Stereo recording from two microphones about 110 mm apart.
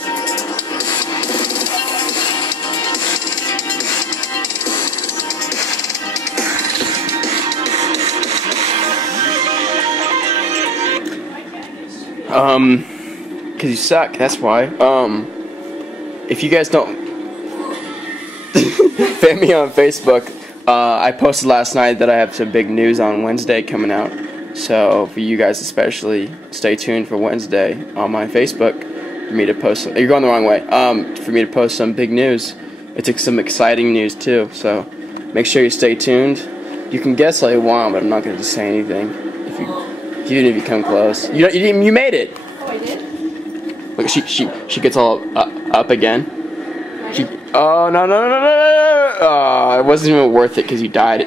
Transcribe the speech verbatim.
Um, cause you suck, that's why. Um, if you guys don't fan me on Facebook, uh, I posted last night that I have some big news on Wednesday coming out. So for you guys especially, stay tuned for Wednesday on my Facebook for me to post some, you're going the wrong way, um, for me to post some big news. It's some exciting news too, so make sure you stay tuned. You can guess all you want, but I'm not going to say anything if you... Even if you come close, you you you made it. Oh, I did. Look, she she she gets all uh, up again. She oh no no no no no! Oh, it wasn't even worth it because you died.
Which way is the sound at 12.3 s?
10° right (ahead or behind).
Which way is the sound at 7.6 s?
85° right.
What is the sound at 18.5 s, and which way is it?
Speech, 5° right (ahead or behind).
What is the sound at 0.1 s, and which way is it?
Music, 35° left (ahead or behind).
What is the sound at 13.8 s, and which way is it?
Speech, 10° right (ahead or behind).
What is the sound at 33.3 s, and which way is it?
Speech, 10° left (ahead or behind).